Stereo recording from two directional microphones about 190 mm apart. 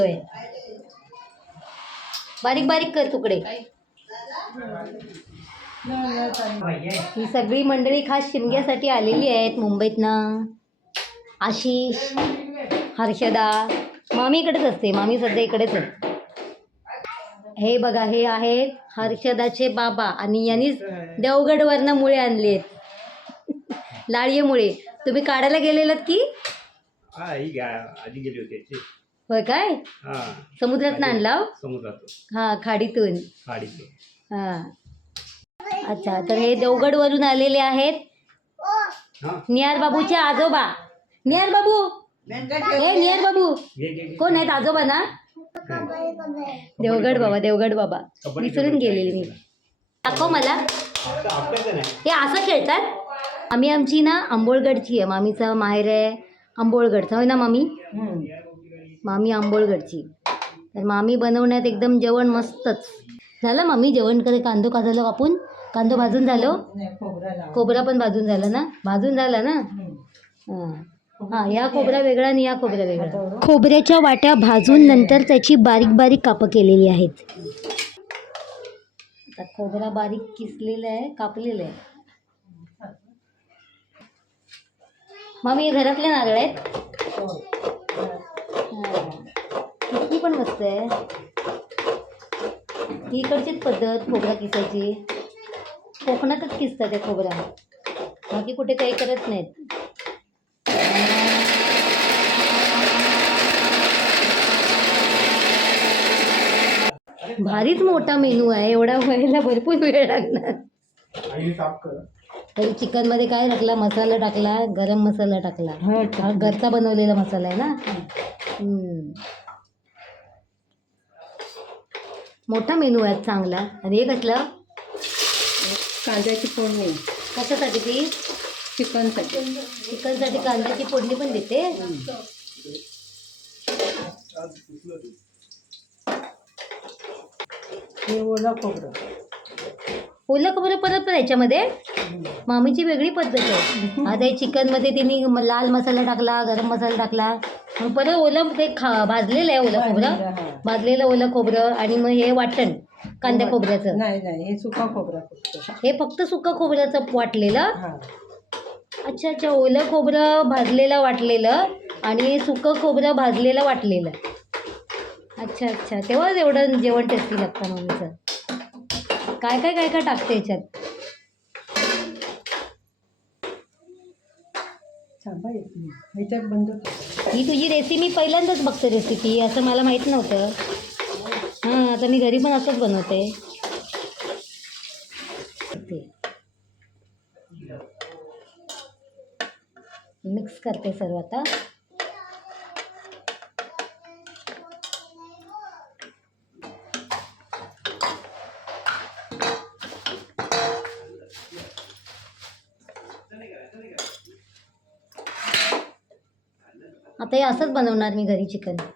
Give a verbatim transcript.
बारीक बारीक कर तुकडे. ही सगळी मंडळी खास शिमग्यासाठी आलेली आहेत मुंबईतनं. आशिष, हर्षदा, मामी इकडेच असते. मामी सध्या इकडेच आहे. हे बघा, हे आहेत हर्षदाचे बाबा आणि यांनीच देवगडवरनं मुळे आणली आहेत. लाळीये मुळे. तुम्ही काढायला गेलेलात की आधी गेले होते? होय काय? समुद्रात आणला? समुद्रात. हा, खाडीतून. खाडीतून. हा, अच्छा. तर हे देवगडवरून आलेले आहेत निहार बाबूचे आजोबा. निहार बाबू, हे निहार बाबू कोण आहेत? आजोबा ना? देवगड बाबा, देवगड बाबा. विसरून गेलेली मी. दाखव मला. हे असं खेळतात. आम्ही आमची ना आंबोळगडची आहे. मामीचा माहेर आहे आंबोळगडचा. होय ना मामी? मामी आंबोळगडची. तर मामी बनवण्यात एकदम जेवण मस्तच झालं. मामी जेवण करे कांदो का झालं कापून? कांदो भाजून झालं? खोबरा पण भाजून झालं ना? भाजून झाला ना? हां हां, या खोबरा वेगळा आणि या खोबरा वेगळा. खोबऱ्याच्या वाट्या भाजून नंतर त्याची बारीक बारीक कापं केलेली आहेत. आता खोबरा बारीक किसलेला आहे, कापलेलं आहे. मामी हे घरातले नारळ आहेत. किसणी पण मस्त आहे. ही इकडचीच पद्धत खोबरा किसायची. कोकणातच किसतात त्या खोबरा, बाकी कुठे काही करत नाहीत. भारीच मोठा मेनू आहे. एवढा व्हायला भरपूर वेळ लागणार. तरी चिकन मध्ये काय टाकला? मसाला टाकला, गरम मसाला टाकला. हा घरचा बनवलेला मसाला आहे ना. मोठा मेनू आहे चांगला. आणि हे कसलं? कांद्याची फोडणी. कशासाठी ती? चिकनसाठी. चिकनसाठी कांद्याची फोडणी पण देते. हे ओला खोबरं. ओला खोबरं परत पण याच्यामध्ये? मामीची वेगळी पद्धत आहे. आता हे चिकनमध्ये तिने लाल मसाला टाकला, गरम मसाला टाकला, मग परत ओलं ते खा भाजलेलं आहे ओला खोबरं. भाजलेलं ओलं खोबरं आणि मग हे वाटण कांद्या खोबऱ्याचं. नाही नाही, हे सुका खोबरं फक्त. हे फक्त सुका खोबऱ्याचं वाटलेलं. अच्छा अच्छा, ओलं खोबरं भाजलेलं वाटलेलं आणि सुकं खोबरं भाजलेलं वाटलेलं. अच्छा अच्छा, तेव्हाच एवढं जेवण टेस्टी लागतं मम्मीचं. काय काय काय काय टाकते याच्यात? ही तुझी रेसिपी मी पहिल्यांदाच बघते रेसिपी. असं मला माहीत नव्हतं. हां, आता मी घरी पण असंच बनवते. मिक्स करते सर्व आता. आता हे असंच बनवणार मी घरी चिकन.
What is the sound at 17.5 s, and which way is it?
A woman's voice, 10° left (ahead or behind).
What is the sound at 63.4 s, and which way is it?
A woman's voice, 15° right (ahead or behind).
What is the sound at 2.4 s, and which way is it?
A woman's voice, centre (ahead or behind).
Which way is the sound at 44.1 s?
15° right (ahead or behind).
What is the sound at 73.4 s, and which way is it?
A woman's voice, 35° left (ahead or behind).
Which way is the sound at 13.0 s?
Centre (ahead or behind).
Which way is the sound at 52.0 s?
Centre (ahead or behind).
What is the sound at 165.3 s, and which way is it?
Speech, 5° right (ahead or behind).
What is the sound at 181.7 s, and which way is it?
Speech, 40° left (ahead or behind).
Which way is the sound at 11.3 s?
Centre (ahead or behind).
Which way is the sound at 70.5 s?
Centre (ahead or behind).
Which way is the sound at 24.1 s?
Centre (ahead or behind).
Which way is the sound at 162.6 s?
Centre (ahead or behind).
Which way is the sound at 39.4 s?
5° right (ahead or behind).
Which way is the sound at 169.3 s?
Centre (ahead or behind).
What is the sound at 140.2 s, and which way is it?
A woman's voice, 5° right (ahead or behind).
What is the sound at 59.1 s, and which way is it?
A woman's voice, 5° right (ahead or behind).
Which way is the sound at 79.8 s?
Centre (ahead or behind).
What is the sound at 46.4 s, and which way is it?
A woman's voice, centre (ahead or behind).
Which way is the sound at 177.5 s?
35° left (ahead or behind).